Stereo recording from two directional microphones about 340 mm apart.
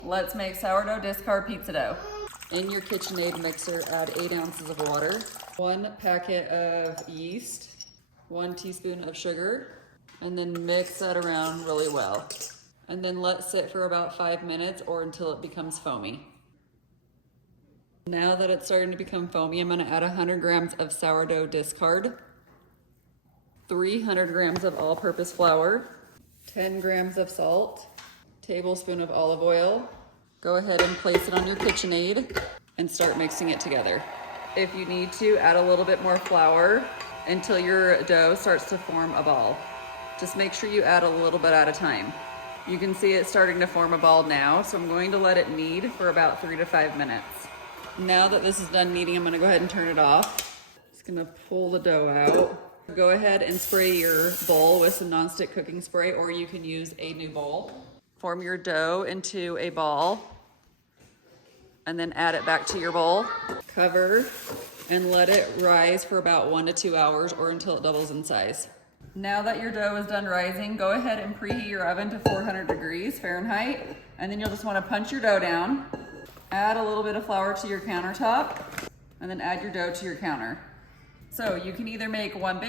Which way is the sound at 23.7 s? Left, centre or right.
Centre.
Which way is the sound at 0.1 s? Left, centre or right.
Centre.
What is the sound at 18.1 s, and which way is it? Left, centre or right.
Speech, right.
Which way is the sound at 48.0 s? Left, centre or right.
Centre.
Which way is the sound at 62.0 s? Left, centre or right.
Centre.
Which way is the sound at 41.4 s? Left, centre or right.
Left.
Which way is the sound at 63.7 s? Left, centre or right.
Right.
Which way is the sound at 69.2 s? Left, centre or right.
Centre.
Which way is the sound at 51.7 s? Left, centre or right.
Right.